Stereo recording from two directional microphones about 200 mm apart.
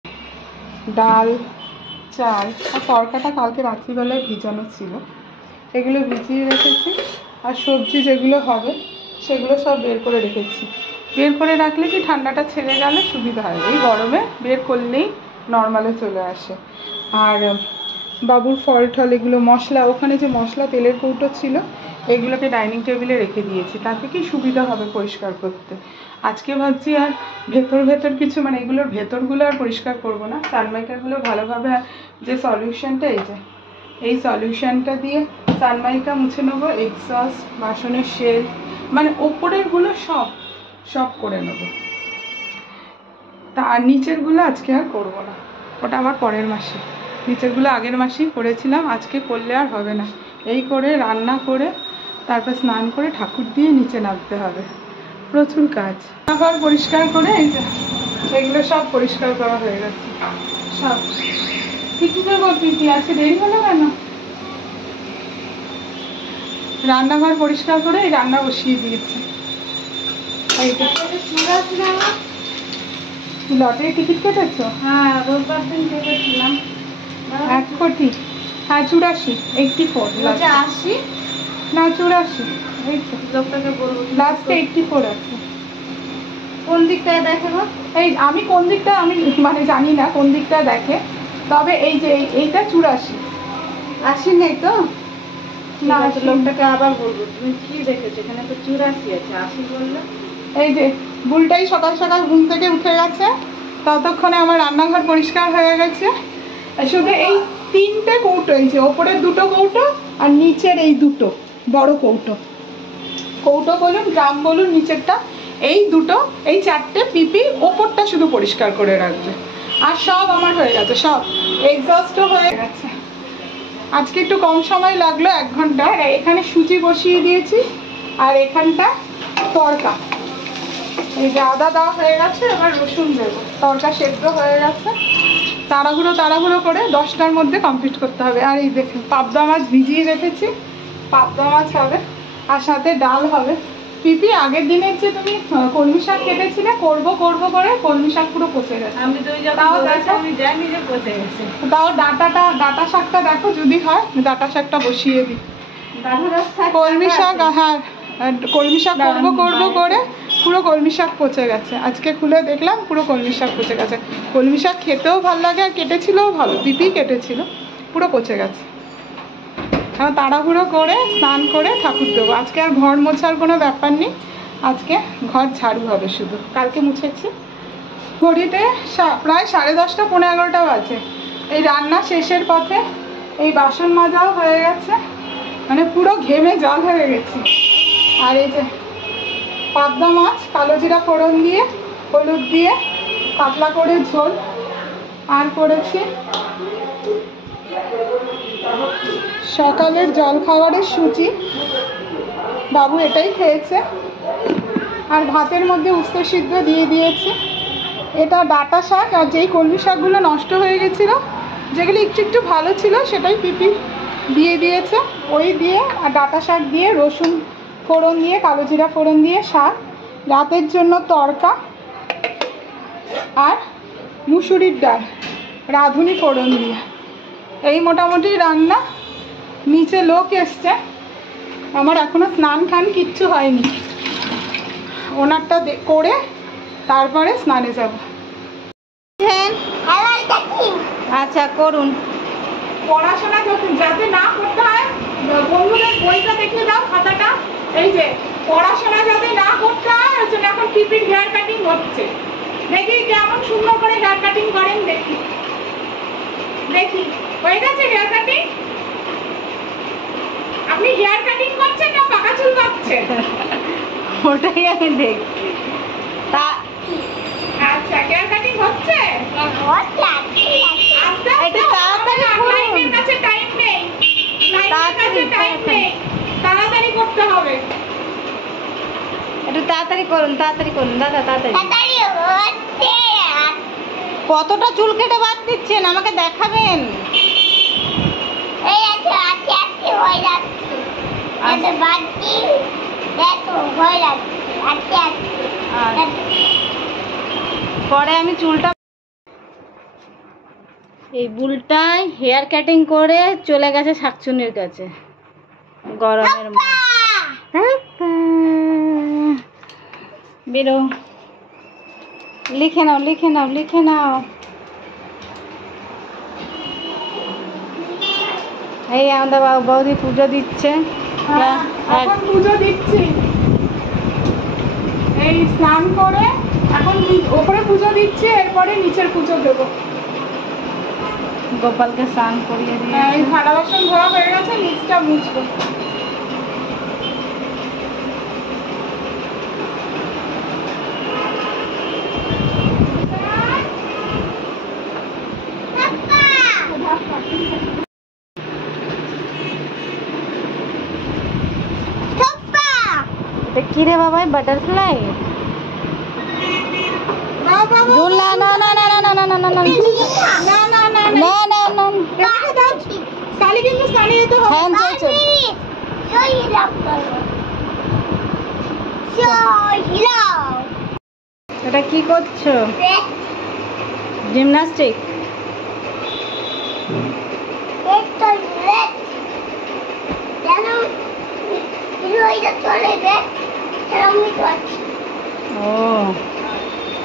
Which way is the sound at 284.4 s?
15° left (ahead or behind).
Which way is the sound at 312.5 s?
25° left (ahead or behind).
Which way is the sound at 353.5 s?
15° left (ahead or behind).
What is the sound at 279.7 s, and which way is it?
A woman's voice, 5° right (ahead or behind).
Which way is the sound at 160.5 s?
5° right (ahead or behind).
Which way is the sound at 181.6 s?
Centre (ahead or behind).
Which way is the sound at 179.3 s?
Centre (ahead or behind).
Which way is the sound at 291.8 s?
20° left (ahead or behind).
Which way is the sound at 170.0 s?
5° right (ahead or behind).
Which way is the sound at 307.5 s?
15° right (ahead or behind).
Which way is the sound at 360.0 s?
15° left (ahead or behind).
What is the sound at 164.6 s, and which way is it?
Speech, centre (ahead or behind).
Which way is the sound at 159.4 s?
5° right (ahead or behind).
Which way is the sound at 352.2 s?
Centre (ahead or behind).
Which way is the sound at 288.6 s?
20° left (ahead or behind).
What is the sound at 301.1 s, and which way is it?
A woman's voice, 30° left (ahead or behind).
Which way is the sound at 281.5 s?
20° left (ahead or behind).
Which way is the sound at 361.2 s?
20° left (ahead or behind).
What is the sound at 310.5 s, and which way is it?
Speech, 35° left (ahead or behind).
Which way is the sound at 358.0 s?
15° left (ahead or behind).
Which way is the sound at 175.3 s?
5° right (ahead or behind).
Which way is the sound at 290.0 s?
20° left (ahead or behind).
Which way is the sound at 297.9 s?
5° left (ahead or behind).